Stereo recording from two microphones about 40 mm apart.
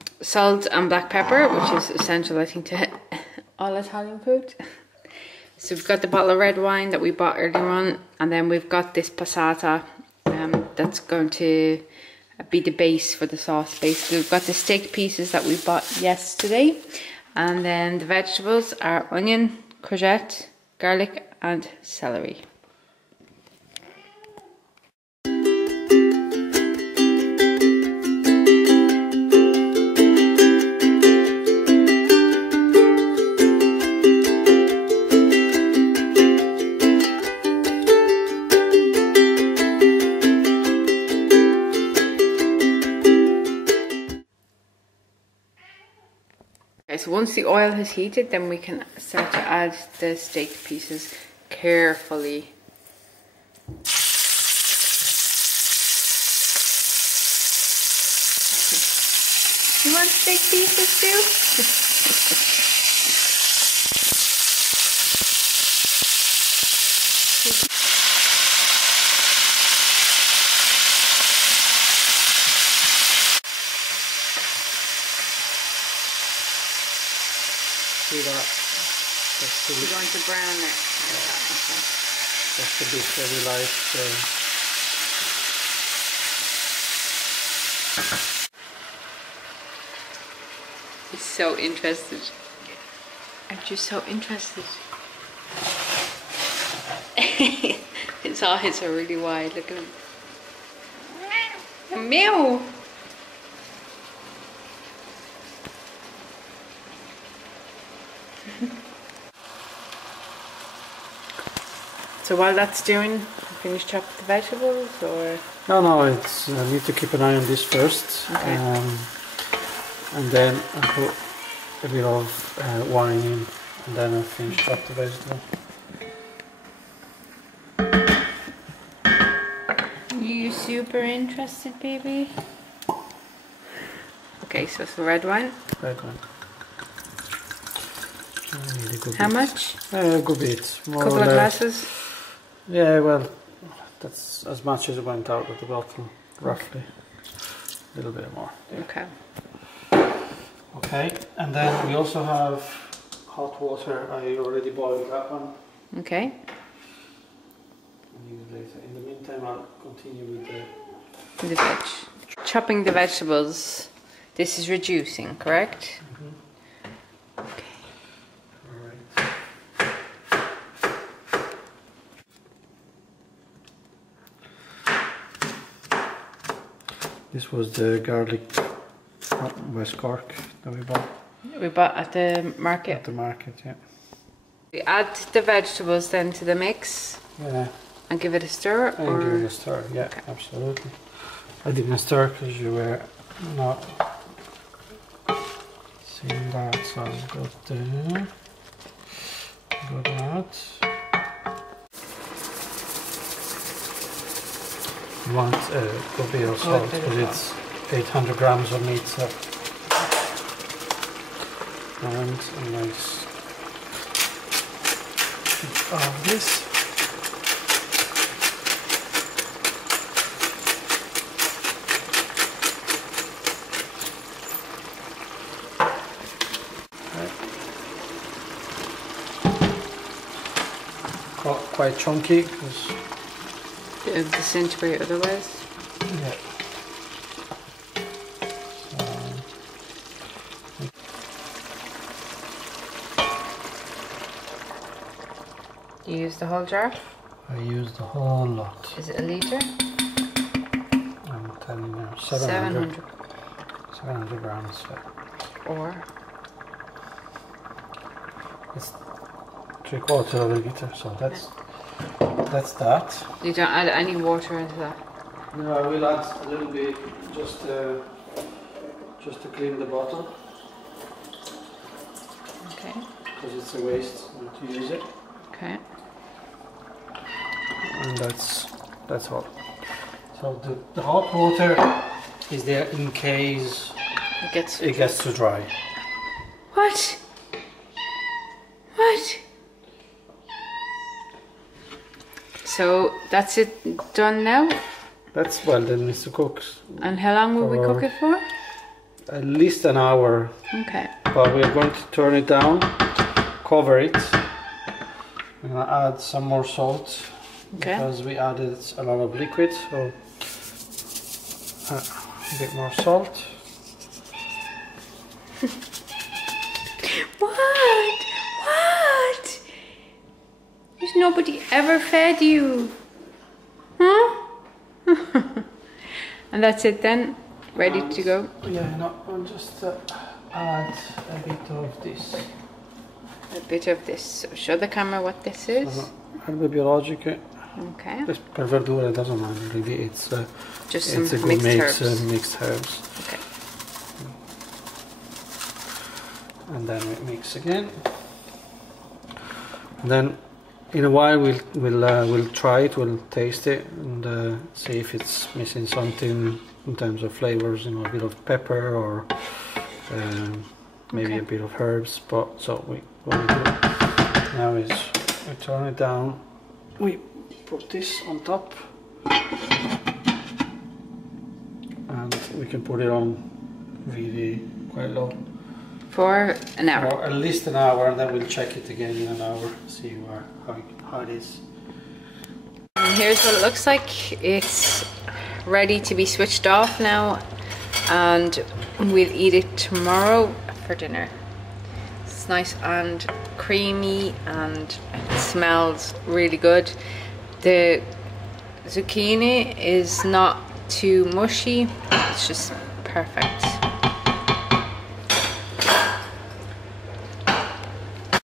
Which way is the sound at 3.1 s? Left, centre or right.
Right.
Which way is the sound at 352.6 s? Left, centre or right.
Left.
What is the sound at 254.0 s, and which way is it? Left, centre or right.
Speech, centre.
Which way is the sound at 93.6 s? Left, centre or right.
Centre.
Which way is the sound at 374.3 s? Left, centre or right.
Centre.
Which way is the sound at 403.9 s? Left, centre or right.
Centre.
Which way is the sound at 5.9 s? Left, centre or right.
Centre.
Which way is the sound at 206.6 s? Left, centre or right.
Centre.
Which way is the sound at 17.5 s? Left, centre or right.
Right.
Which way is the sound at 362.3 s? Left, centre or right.
Left.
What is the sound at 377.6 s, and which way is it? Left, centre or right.
Speech, centre.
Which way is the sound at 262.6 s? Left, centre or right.
Centre.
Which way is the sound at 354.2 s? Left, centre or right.
Left.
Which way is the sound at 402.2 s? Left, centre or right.
Centre.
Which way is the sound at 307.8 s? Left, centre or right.
Centre.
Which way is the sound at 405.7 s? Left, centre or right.
Left.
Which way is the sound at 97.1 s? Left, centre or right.
Centre.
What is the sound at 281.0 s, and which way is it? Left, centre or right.
Speech, centre.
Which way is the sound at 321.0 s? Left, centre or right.
Centre.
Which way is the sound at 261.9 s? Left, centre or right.
Centre.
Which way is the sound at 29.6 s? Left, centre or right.
Centre.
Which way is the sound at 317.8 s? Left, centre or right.
Centre.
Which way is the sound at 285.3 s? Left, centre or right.
Centre.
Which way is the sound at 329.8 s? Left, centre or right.
Right.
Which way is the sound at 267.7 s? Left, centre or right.
Centre.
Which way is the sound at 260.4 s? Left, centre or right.
Centre.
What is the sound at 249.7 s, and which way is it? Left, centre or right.
Music, centre.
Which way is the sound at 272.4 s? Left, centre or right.
Centre.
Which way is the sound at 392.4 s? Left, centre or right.
Centre.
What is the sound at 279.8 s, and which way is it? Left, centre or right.
Cat, left.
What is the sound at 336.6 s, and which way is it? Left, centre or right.
Speech, left.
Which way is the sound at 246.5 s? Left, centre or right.
Centre.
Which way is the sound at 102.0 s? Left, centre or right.
Centre.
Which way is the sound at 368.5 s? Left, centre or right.
Left.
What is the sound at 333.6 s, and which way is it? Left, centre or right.
A woman's voice, centre.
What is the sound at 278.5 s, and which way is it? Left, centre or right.
Speech, centre.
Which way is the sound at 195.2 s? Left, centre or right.
Centre.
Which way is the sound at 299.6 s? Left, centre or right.
Left.